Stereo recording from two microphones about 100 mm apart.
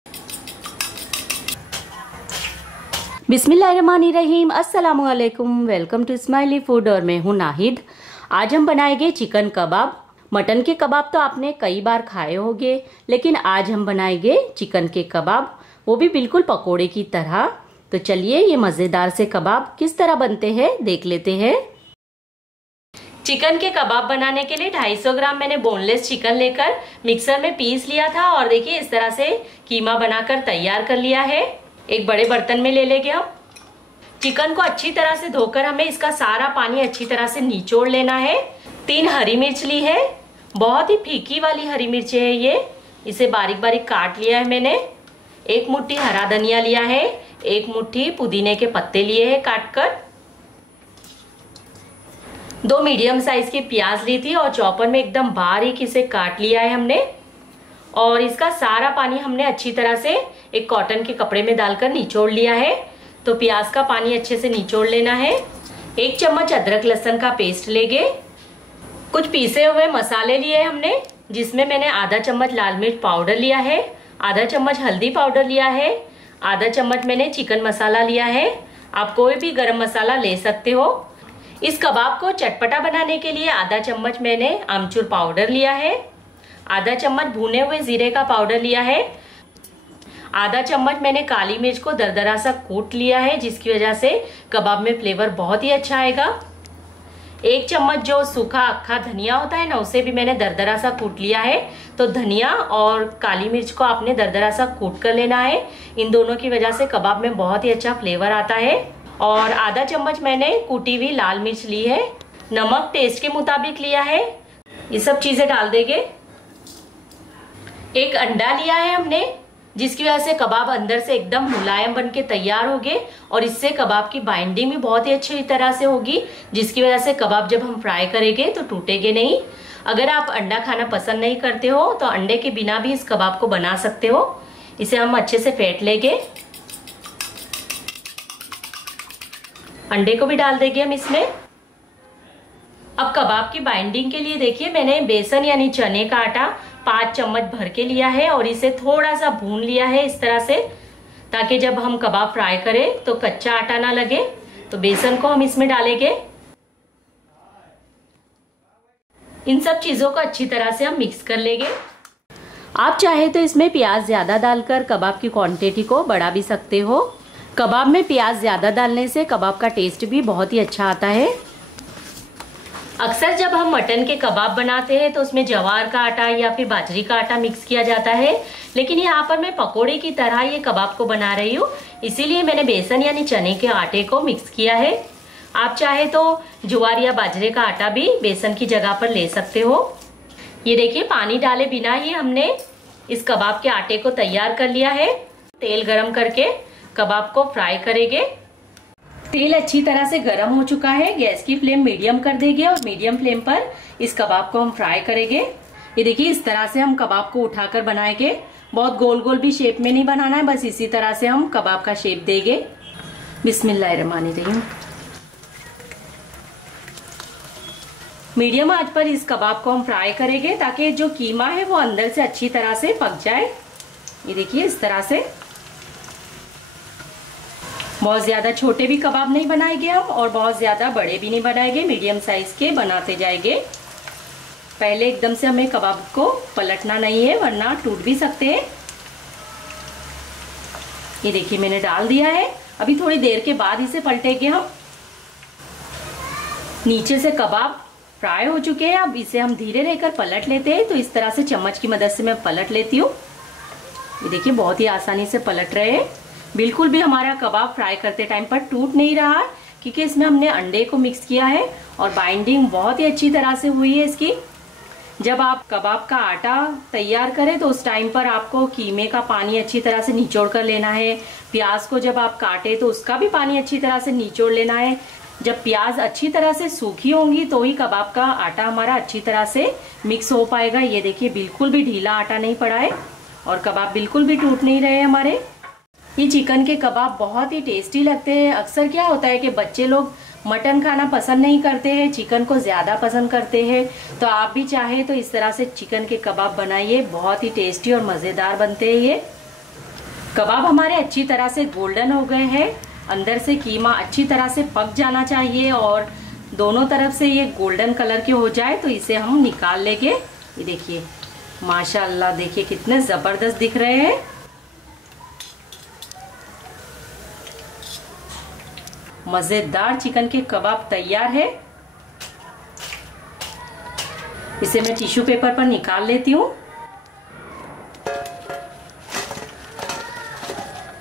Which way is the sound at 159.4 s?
5° left (ahead or behind).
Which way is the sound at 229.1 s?
25° right (ahead or behind).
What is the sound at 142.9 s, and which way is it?
A woman's voice, 5° left (ahead or behind).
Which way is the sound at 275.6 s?
25° right (ahead or behind).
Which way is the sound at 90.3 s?
Centre (ahead or behind).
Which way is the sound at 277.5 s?
25° right (ahead or behind).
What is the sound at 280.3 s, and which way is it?
A woman's voice, 20° right (ahead or behind).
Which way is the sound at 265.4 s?
25° right (ahead or behind).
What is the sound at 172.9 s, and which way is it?
A woman's voice, 5° left (ahead or behind).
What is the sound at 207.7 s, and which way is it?
A woman's voice, 25° right (ahead or behind).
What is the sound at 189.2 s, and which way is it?
A woman's voice, 5° left (ahead or behind).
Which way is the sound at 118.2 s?
Centre (ahead or behind).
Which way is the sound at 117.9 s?
Centre (ahead or behind).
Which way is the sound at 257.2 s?
20° right (ahead or behind).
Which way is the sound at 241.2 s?
25° right (ahead or behind).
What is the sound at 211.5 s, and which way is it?
A woman's voice, 20° right (ahead or behind).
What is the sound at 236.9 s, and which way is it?
A woman's voice, 20° right (ahead or behind).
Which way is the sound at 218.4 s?
25° right (ahead or behind).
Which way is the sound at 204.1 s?
15° right (ahead or behind).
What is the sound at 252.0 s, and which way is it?
Speech, 35° right (ahead or behind).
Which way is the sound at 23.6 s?
Centre (ahead or behind).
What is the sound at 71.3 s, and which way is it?
A woman's voice, 5° left (ahead or behind).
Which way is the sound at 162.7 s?
5° right (ahead or behind).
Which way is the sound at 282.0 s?
25° right (ahead or behind).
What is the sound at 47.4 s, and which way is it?
A woman's voice, centre (ahead or behind).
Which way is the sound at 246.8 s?
30° right (ahead or behind).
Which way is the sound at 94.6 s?
5° left (ahead or behind).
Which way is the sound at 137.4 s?
Centre (ahead or behind).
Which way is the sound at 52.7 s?
5° left (ahead or behind).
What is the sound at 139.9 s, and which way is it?
A woman's voice, centre (ahead or behind).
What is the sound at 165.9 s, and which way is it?
A woman's voice, 10° right (ahead or behind).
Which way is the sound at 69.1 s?
5° left (ahead or behind).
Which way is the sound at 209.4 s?
30° right (ahead or behind).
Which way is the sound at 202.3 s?
40° right (ahead or behind).